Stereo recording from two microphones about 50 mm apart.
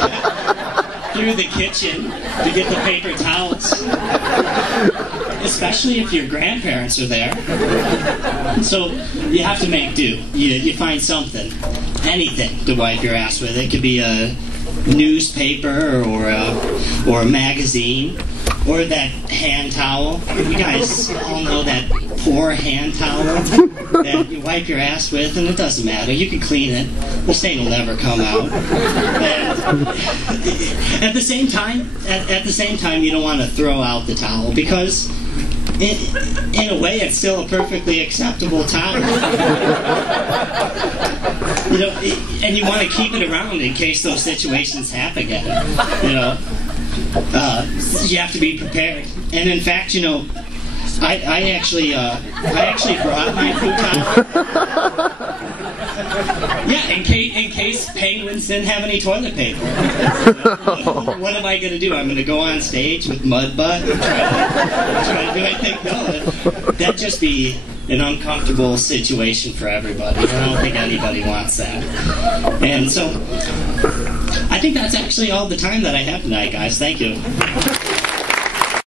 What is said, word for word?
through the kitchen to get the paper towels. Especially if your grandparents are there. So you have to make do. You, you find something, anything to wipe your ass with. It could be a newspaper or a, or a magazine or that hand towel. You guys all know that poor hand towel that you wipe your ass with, and it doesn't matter. You can clean it. The stain will never come out. And at the same time, at, at the same time, you don't want to throw out the towel because In, in a way, it's still a perfectly acceptable towel. You know, it, and you want to keep it around in case those situations happen again. You know, uh, you have to be prepared. And in fact, you know, I, I actually, uh, I actually brought my food towel. Yeah, in case, in case penguins didn't have any toilet paper. What, what am I going to do? I'm going to go on stage with mud butt and try to, try to do anything? No, that'd just be an uncomfortable situation for everybody. I don't think anybody wants that. And so, I think that's actually all the time that I have tonight, guys. Thank you.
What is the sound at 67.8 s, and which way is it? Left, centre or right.
A man's voice, left.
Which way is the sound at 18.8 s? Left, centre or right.
Right.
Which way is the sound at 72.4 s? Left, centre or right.
Left.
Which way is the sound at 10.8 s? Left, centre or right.
Left.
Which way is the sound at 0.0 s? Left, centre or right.
Centre.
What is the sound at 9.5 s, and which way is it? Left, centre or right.
Speech, left.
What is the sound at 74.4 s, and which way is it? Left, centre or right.
Music, left.